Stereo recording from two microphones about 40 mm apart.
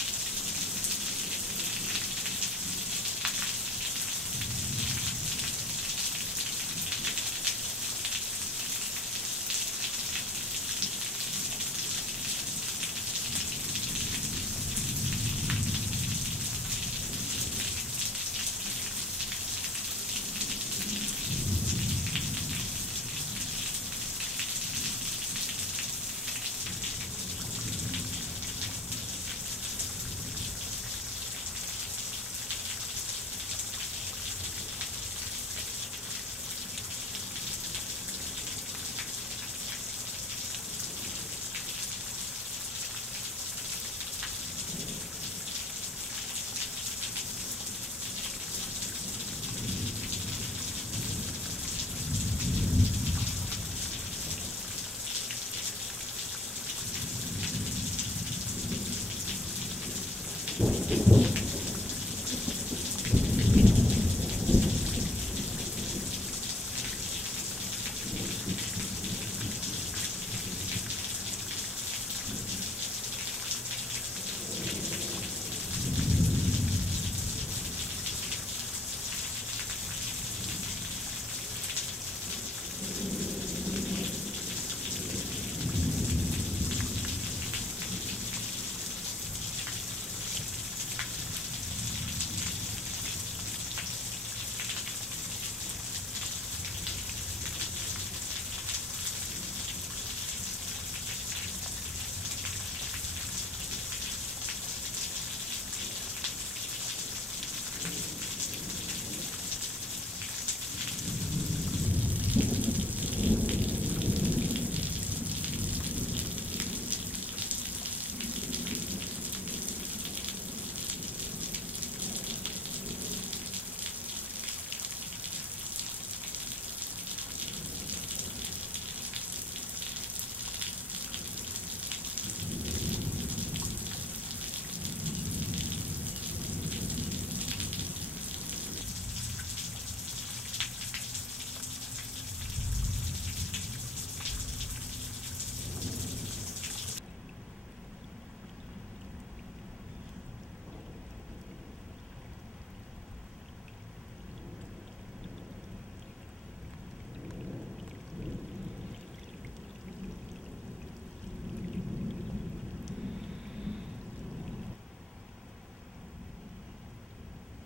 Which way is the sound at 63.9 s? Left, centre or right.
Right.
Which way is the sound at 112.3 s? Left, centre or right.
Right.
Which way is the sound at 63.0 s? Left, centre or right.
Centre.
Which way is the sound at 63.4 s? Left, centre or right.
Centre.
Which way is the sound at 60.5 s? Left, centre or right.
Centre.